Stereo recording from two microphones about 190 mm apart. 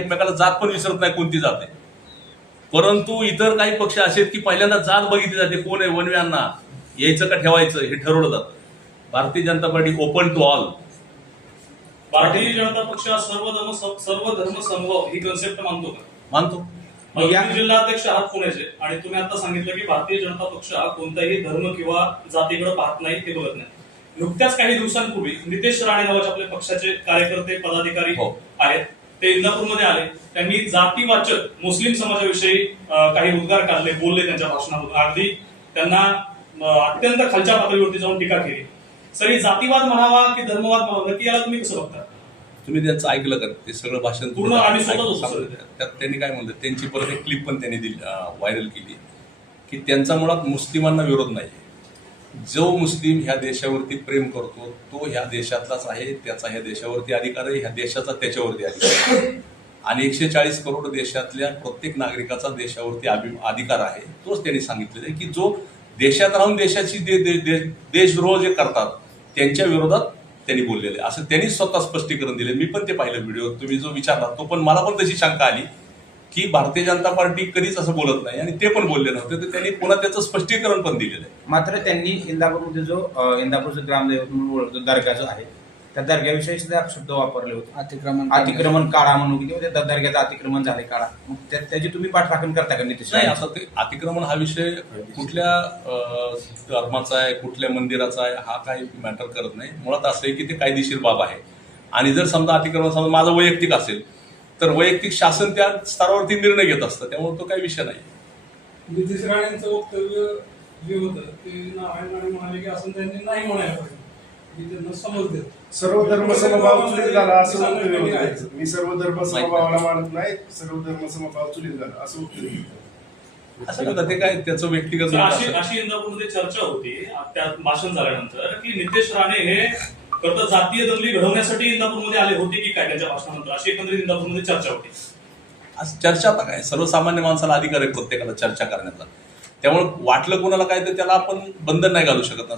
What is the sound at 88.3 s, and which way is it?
A man's voice, 20° left (ahead or behind).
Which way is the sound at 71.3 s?
5° left (ahead or behind).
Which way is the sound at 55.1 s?
5° left (ahead or behind).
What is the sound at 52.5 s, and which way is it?
A man's voice, 5° left (ahead or behind).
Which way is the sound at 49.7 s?
5° left (ahead or behind).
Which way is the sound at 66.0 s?
5° left (ahead or behind).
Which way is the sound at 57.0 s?
Centre (ahead or behind).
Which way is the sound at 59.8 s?
5° left (ahead or behind).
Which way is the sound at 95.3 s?
5° left (ahead or behind).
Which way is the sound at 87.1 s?
20° left (ahead or behind).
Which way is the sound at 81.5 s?
20° left (ahead or behind).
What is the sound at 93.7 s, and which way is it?
A man's voice, 5° left (ahead or behind).